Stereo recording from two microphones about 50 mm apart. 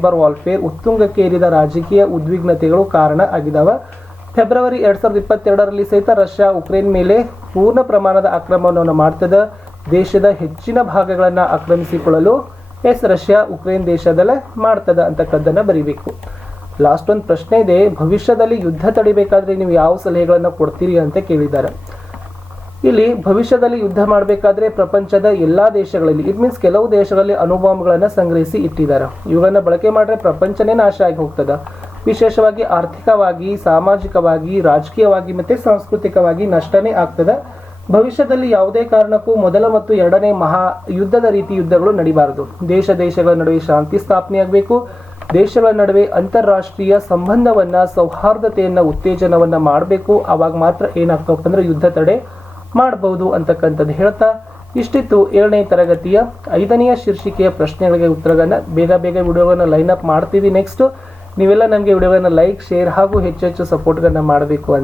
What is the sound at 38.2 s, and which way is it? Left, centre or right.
Speech, right.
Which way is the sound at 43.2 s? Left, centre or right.
Centre.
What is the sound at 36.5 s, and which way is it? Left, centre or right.
Speech, centre.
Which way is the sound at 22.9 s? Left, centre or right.
Centre.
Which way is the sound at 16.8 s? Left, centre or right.
Centre.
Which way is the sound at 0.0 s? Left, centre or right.
Centre.